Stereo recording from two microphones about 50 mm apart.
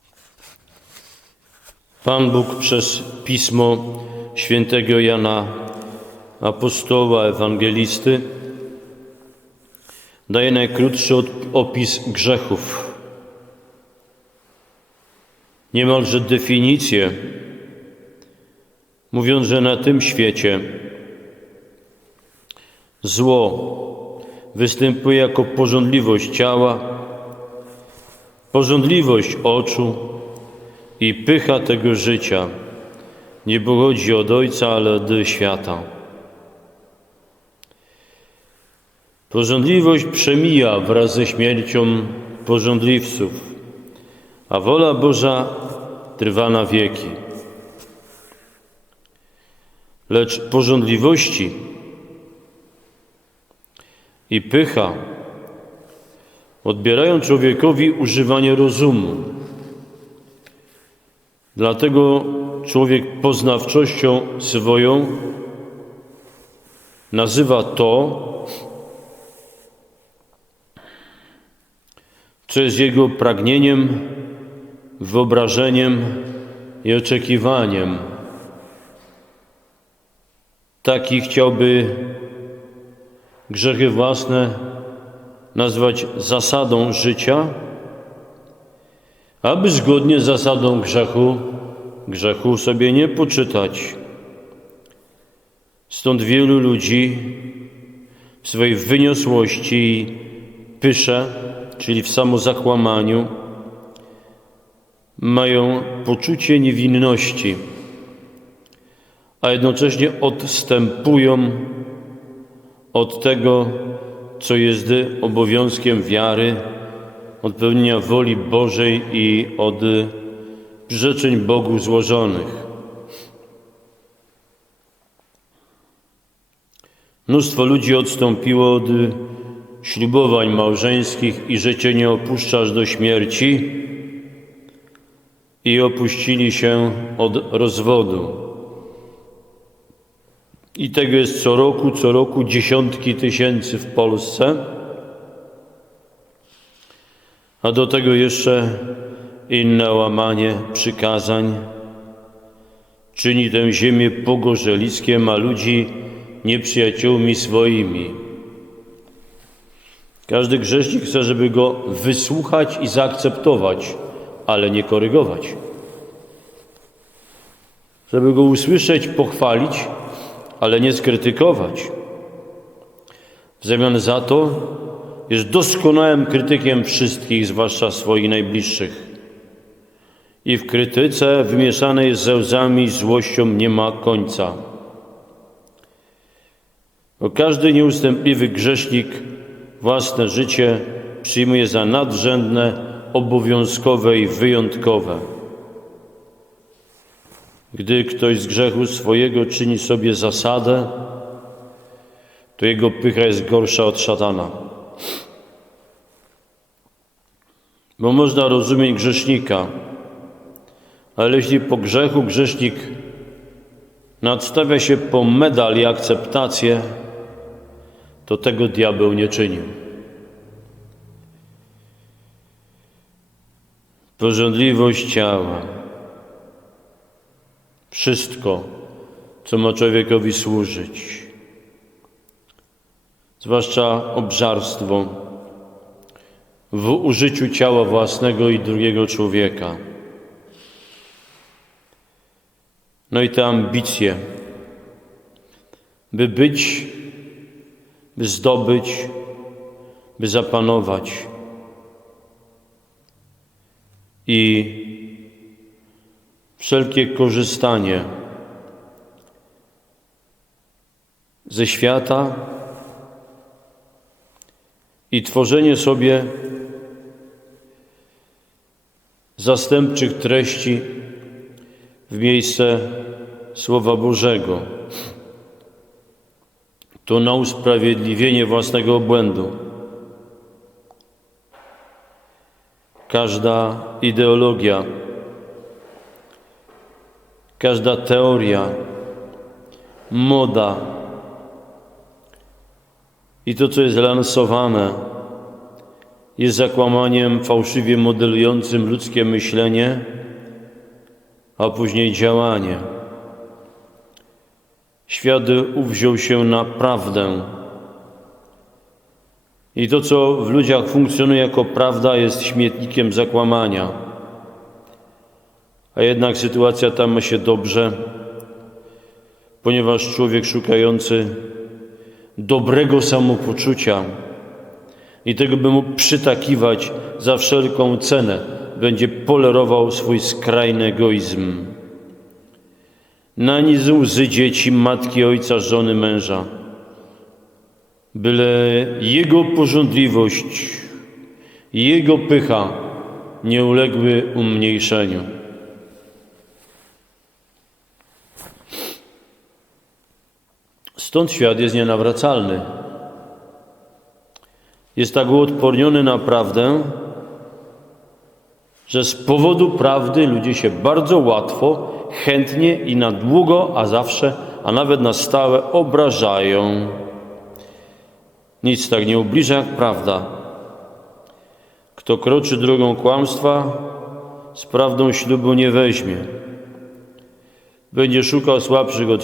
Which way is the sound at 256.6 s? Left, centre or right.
Right.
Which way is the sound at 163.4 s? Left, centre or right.
Centre.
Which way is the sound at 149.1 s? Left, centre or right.
Right.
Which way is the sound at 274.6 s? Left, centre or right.
Centre.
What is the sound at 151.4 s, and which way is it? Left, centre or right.
A man's voice, centre.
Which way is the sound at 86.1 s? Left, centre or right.
Right.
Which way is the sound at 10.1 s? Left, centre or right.
Right.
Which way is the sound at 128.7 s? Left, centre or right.
Centre.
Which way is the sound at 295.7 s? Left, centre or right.
Right.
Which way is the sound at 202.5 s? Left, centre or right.
Right.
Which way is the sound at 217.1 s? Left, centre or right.
Centre.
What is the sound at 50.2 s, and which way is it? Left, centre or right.
A man's voice, centre.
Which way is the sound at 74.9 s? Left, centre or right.
Right.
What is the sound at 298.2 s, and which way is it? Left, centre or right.
A man's voice, right.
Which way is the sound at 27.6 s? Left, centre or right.
Right.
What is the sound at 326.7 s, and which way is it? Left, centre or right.
A man's voice, centre.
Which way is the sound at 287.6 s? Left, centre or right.
Right.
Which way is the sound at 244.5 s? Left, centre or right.
Centre.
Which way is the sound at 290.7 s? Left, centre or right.
Centre.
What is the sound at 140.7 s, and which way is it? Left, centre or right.
A man's voice, right.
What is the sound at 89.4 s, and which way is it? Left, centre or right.
A man's voice, right.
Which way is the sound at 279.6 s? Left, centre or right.
Centre.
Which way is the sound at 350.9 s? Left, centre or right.
Right.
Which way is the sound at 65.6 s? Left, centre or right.
Centre.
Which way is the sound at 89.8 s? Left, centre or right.
Centre.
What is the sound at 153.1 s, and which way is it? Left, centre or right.
A man's voice, right.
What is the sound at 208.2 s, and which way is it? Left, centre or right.
A man's voice, right.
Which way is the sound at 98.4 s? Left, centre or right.
Right.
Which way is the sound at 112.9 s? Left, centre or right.
Right.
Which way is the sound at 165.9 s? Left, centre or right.
Right.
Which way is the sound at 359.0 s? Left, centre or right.
Centre.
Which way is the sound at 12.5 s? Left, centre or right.
Right.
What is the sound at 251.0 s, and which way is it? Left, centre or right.
A man's voice, centre.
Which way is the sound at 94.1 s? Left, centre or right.
Centre.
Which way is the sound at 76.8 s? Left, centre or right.
Centre.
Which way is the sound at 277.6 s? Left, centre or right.
Centre.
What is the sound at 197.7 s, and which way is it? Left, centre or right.
A man's voice, right.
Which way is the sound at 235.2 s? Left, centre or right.
Centre.